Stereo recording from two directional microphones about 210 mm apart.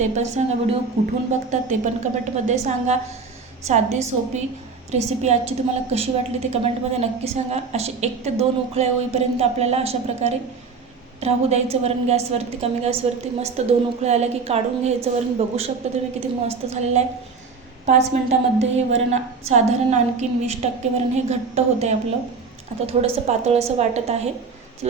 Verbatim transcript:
ते पण सांगा. व्हिडिओ कुठून बघतात ते पण कमेंटमध्ये सांगा. साधी सोपी रेसिपी आजची तुम्हाला कशी वाटली ते कमेंटमध्ये नक्की सांगा. असे एक ते दोन उकळे होईपर्यंत आपल्याला अशा प्रकारे राहू द्यायचं वरण गॅसवरती, कमी गॅसवरती. मस्त दोन उकळे आल्या की काढून घ्यायचं वरण. बघू शकता तुम्ही किती मस्त झालेलं आहे. पाच मिनटामध्ये हे वरण साधारण आणखीन वीस टक्के वरण हे घट्ट होते आपलं. आता थोडंसं पातळ असं वाटत आहे.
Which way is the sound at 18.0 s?
30° right (ahead or behind).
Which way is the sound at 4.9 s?
30° right (ahead or behind).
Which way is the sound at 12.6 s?
30° right (ahead or behind).